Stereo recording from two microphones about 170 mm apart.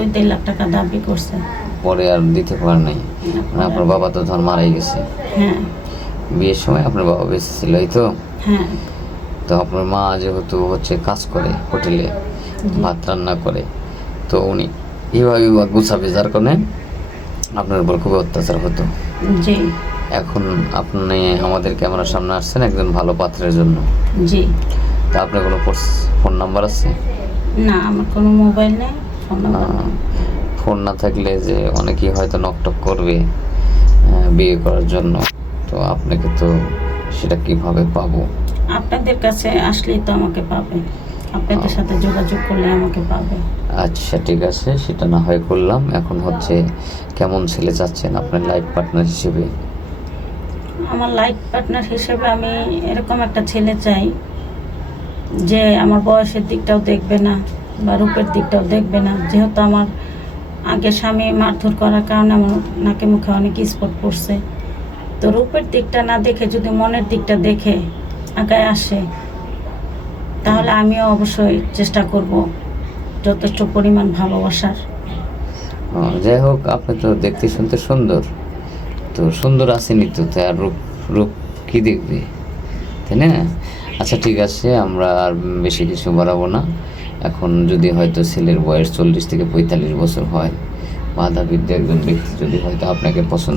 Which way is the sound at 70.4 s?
10° right (ahead or behind).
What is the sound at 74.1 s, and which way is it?
Speech, 10° right (ahead or behind).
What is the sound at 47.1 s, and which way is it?
Speech, 20° right (ahead or behind).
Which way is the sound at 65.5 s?
15° right (ahead or behind).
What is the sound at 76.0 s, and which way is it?
Speech, 20° right (ahead or behind).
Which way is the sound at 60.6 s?
15° right (ahead or behind).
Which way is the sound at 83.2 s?
Centre (ahead or behind).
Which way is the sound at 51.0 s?
15° right (ahead or behind).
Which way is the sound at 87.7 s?
5° right (ahead or behind).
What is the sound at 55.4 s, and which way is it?
Speech, 15° right (ahead or behind).